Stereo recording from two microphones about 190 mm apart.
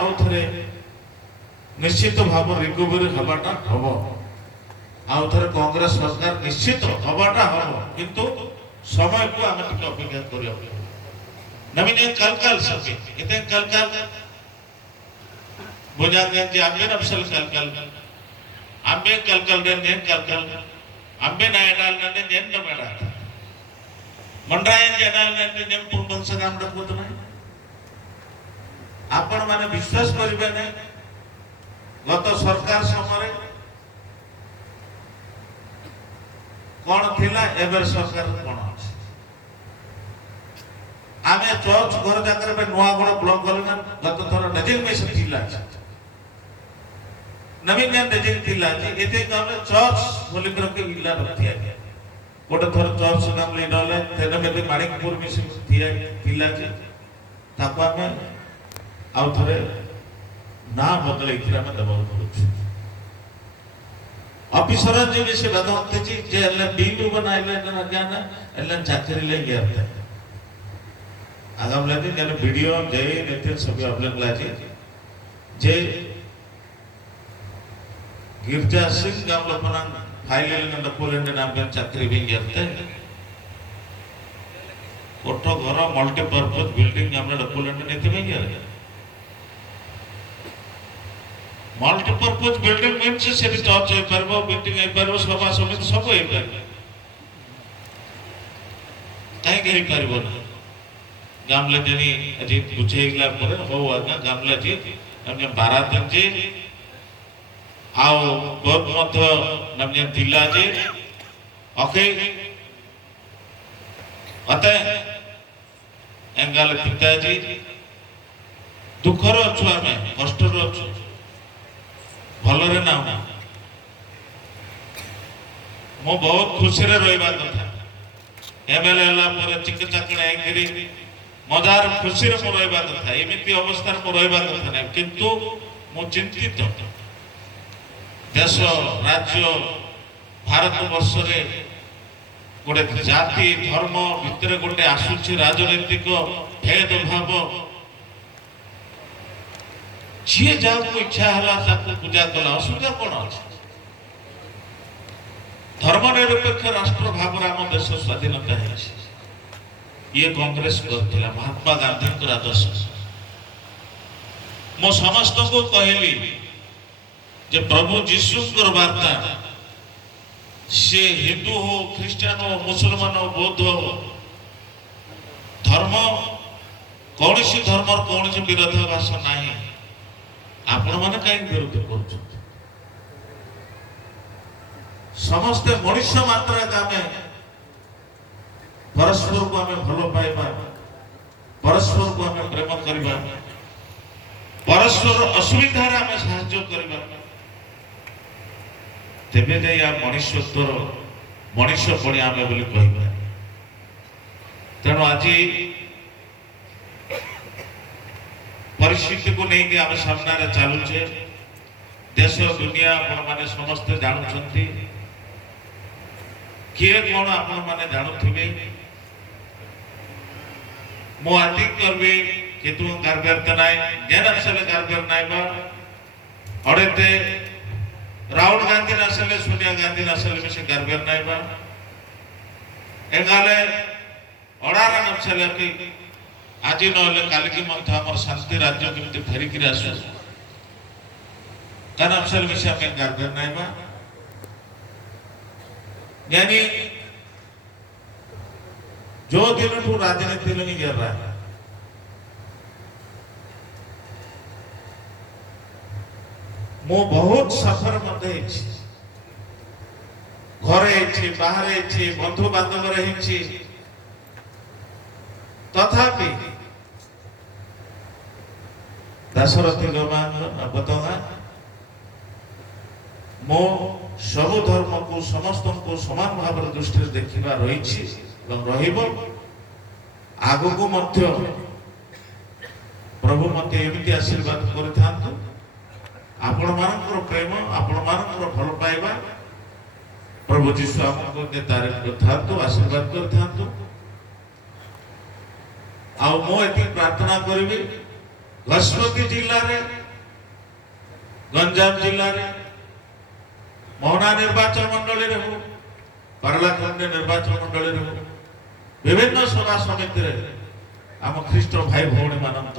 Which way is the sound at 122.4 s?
60° left (ahead or behind).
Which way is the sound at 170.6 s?
60° left (ahead or behind).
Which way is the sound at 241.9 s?
60° left (ahead or behind).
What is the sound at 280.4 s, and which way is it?
A man's voice, 60° left (ahead or behind).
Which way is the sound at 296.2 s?
60° left (ahead or behind).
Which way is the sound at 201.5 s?
65° left (ahead or behind).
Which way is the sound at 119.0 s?
60° left (ahead or behind).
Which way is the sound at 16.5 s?
60° left (ahead or behind).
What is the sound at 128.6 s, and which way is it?
A man's voice, 60° left (ahead or behind).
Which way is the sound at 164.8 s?
50° left (ahead or behind).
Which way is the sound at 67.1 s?
60° left (ahead or behind).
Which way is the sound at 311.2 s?
60° left (ahead or behind).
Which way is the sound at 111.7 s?
55° left (ahead or behind).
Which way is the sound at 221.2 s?
65° left (ahead or behind).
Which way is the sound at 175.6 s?
60° left (ahead or behind).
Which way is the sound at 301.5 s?
60° left (ahead or behind).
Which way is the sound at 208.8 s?
65° left (ahead or behind).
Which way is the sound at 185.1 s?
60° left (ahead or behind).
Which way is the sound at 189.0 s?
55° left (ahead or behind).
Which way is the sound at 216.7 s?
65° left (ahead or behind).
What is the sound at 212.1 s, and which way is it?
A man's voice, 65° left (ahead or behind).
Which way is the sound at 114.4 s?
60° left (ahead or behind).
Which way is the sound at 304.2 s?
60° left (ahead or behind).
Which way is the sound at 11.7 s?
55° left (ahead or behind).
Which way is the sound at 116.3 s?
60° left (ahead or behind).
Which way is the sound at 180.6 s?
60° left (ahead or behind).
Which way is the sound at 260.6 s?
60° left (ahead or behind).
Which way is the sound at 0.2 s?
55° left (ahead or behind).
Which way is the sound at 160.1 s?
60° left (ahead or behind).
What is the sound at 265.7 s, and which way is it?
A man's voice, 60° left (ahead or behind).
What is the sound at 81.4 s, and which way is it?
Speech, 60° left (ahead or behind).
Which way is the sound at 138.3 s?
65° left (ahead or behind).